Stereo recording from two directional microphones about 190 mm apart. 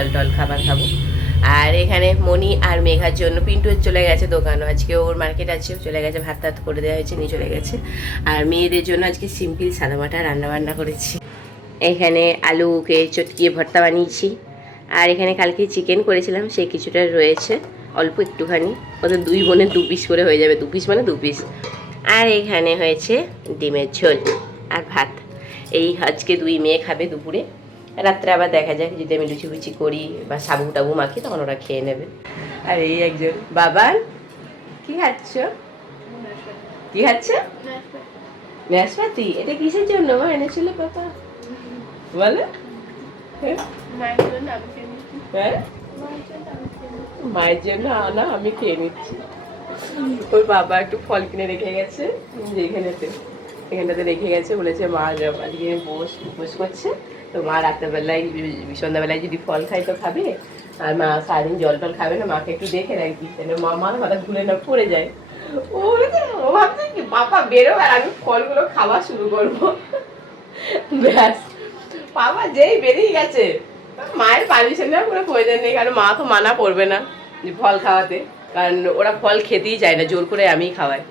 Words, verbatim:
টল খাবার খাবো। আর এখানে মনি আর মেঘার জন্য পিন্টু চলে গেছে দোকানও, আজকে ওর মার্কেট আছে, চলে গেছে, ভাত টাত করে দেওয়া হয়েছে, নিয়ে চলে গেছে। আর মেয়েদের জন্য আজকে সিম্পল সাদামাটা রান্না বান্না করেছি। এখানে আলুকে চটকিয়ে ভর্তা বানিয়েছি। আর এখানে কালকে চিকেন করেছিলাম, সেই কিছুটা রয়েছে অল্প একটুখানি, ওদের দুই বোনের দু পিস করে হয়ে যাবে, দু পিস মানে দু পিস। আর এখানে হয়েছে ডিমের ঝোল আর ভাত। এই আজকে দুই মেয়ে খাবে দুপুরে, রাত্রে আবার দেখা যায় যদি আমি লুচি ফুচি করি বা সাবু টাবু মাখি তখন ওরা খেয়ে নেবে। আর এই একজন বাবান, কি খাচ্ছ? কি খাচ্ছ? নাশপাতি। এটা কিসের জন্য মা এনেছিল পাপা বলো? মায়ের জন্য আনা, আমি খেয়ে নিচ্ছি। ওর বাবা একটু ফল কিনে রেখে গেছে, যেখানেতে এখানটাতে রেখে গেছে, বলেছে মা আজকে বস উপোস করছে, তো মা রাত্রেবেলায় সন্ধ্যাবেলায় যদি ফল খাই তো খাবে, আর মা সারাদিন জল টল খাবে না, মাকে একটু দেখে রাখবি, মা মার মাথা ঘুরে না পড়ে যায়। ও ও ভাবছে কি বাবা বেরো আর আমি ফলগুলো খাওয়া শুরু করবো। ব্যাস বাবা যেই বেরিয়ে গেছে, মায়ের পারমিশন নেওয়ার কোনো প্রয়োজন নেই, কারণ মা তো মানা করবে না যে ফল খাওয়াতে, কারণ ওরা ফল খেতেই চায় না, জোর করে আমিই খাওয়াই।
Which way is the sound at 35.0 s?
15° right (ahead or behind).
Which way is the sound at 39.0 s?
25° right (ahead or behind).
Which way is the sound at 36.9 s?
15° right (ahead or behind).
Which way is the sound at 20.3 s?
20° left (ahead or behind).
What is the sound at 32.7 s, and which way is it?
Speech, 15° right (ahead or behind).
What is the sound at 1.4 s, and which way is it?
A woman's voice, 5° left (ahead or behind).